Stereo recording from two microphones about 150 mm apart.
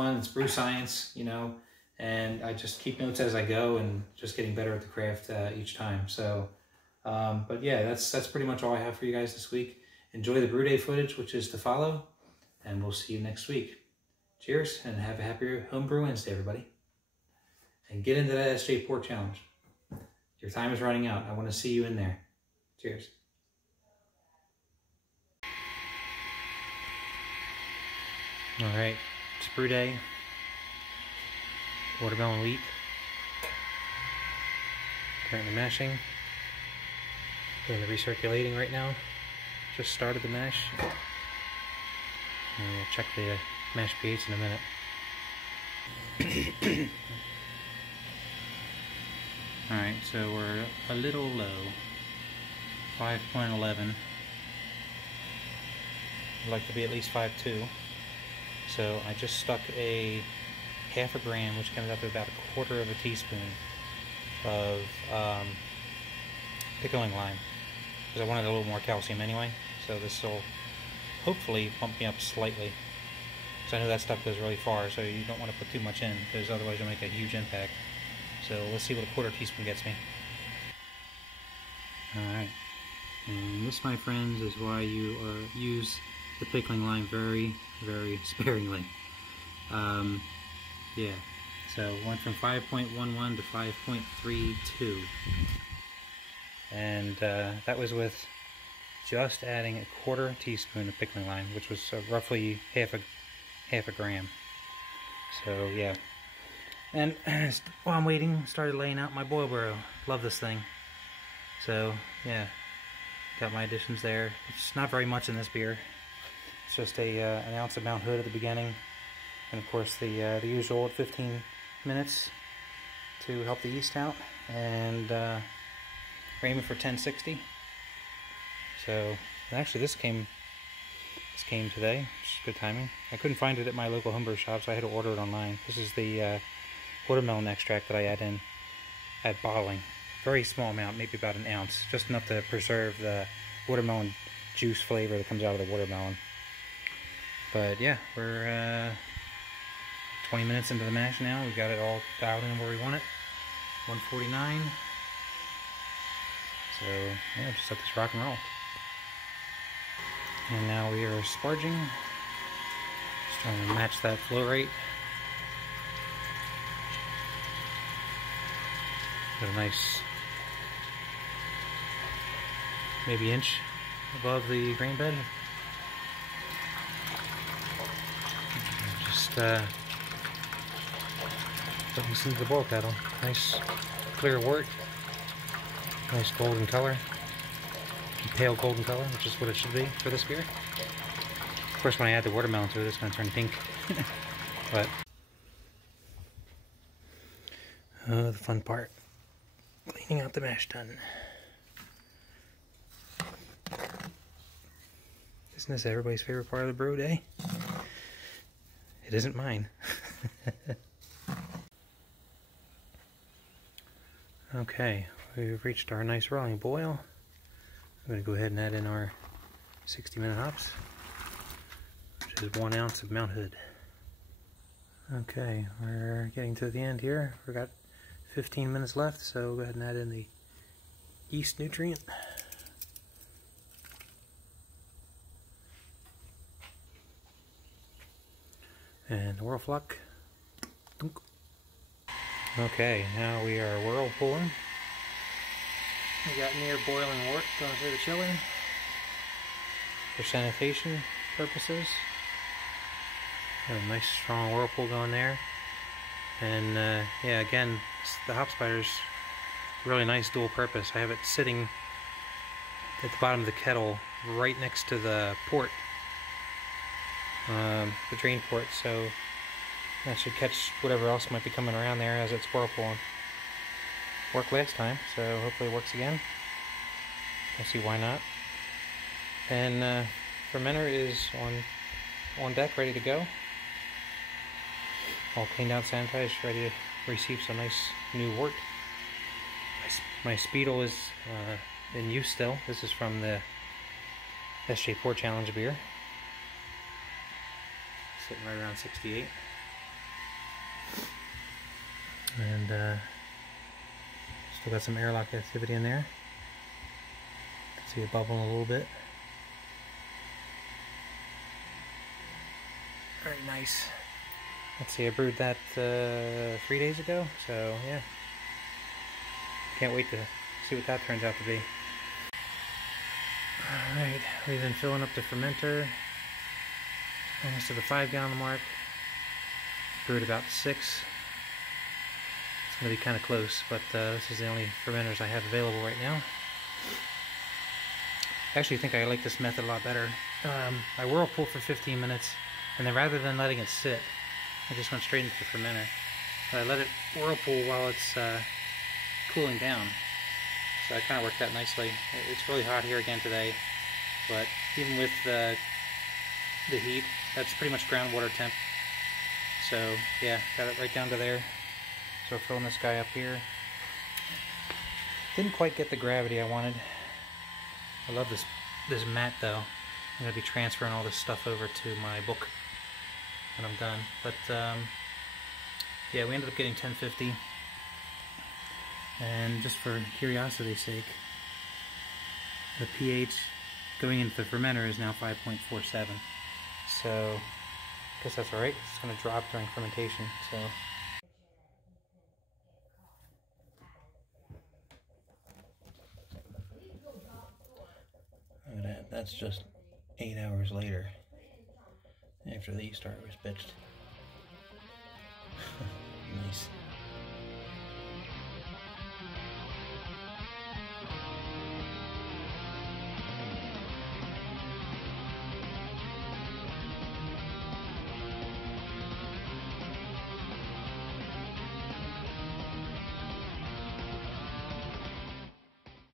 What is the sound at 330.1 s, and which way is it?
Speech, centre (ahead or behind).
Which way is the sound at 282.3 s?
5° right (ahead or behind).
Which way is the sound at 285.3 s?
10° right (ahead or behind).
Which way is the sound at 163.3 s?
10° right (ahead or behind).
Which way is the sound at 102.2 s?
5° right (ahead or behind).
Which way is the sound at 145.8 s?
Centre (ahead or behind).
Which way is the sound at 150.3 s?
15° right (ahead or behind).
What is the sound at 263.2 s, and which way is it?
Speech, 5° right (ahead or behind).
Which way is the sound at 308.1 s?
25° right (ahead or behind).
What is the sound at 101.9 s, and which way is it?
Speech, 5° left (ahead or behind).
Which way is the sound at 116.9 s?
20° right (ahead or behind).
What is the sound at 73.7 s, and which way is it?
Speech, centre (ahead or behind).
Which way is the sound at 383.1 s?
10° right (ahead or behind).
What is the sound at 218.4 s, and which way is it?
Speech, 25° left (ahead or behind).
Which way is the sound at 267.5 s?
5° right (ahead or behind).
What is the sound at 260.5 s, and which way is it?
Speech, centre (ahead or behind).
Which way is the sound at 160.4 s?
5° right (ahead or behind).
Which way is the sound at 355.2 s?
5° right (ahead or behind).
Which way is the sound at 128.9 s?
20° right (ahead or behind).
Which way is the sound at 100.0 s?
5° left (ahead or behind).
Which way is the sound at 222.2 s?
20° left (ahead or behind).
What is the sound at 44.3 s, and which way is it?
Speech, centre (ahead or behind).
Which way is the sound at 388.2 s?
10° right (ahead or behind).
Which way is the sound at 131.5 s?
15° right (ahead or behind).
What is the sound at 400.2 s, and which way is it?
Speech, centre (ahead or behind).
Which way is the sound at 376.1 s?
Centre (ahead or behind).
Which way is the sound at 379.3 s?
15° right (ahead or behind).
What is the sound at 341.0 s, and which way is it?
Speech, 5° right (ahead or behind).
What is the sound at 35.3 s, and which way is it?
Speech, 5° right (ahead or behind).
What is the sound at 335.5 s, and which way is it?
Speech, 5° right (ahead or behind).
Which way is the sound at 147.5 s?
30° right (ahead or behind).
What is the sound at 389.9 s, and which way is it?
Speech, 15° right (ahead or behind).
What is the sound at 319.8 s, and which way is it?
Speech, 15° right (ahead or behind).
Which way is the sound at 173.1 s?
5° right (ahead or behind).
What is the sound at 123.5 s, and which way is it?
Speech, 20° right (ahead or behind).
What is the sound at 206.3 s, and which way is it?
Speech, 5° left (ahead or behind).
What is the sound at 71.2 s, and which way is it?
Speech, centre (ahead or behind).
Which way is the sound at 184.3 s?
10° left (ahead or behind).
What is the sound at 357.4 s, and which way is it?
Speech, centre (ahead or behind).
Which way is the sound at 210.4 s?
10° left (ahead or behind).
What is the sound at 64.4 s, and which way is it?
Speech, centre (ahead or behind).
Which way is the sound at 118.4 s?
15° right (ahead or behind).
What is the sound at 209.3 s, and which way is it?
Speech, 10° left (ahead or behind).